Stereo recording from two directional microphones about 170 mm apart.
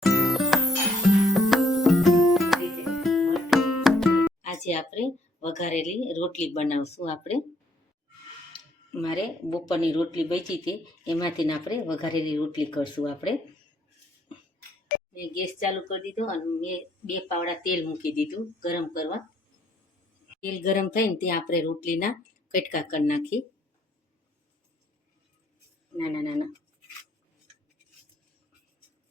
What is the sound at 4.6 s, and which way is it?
A woman's voice, 40° left (ahead or behind).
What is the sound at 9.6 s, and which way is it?
Speech, 25° left (ahead or behind).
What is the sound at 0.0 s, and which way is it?
Music, centre (ahead or behind).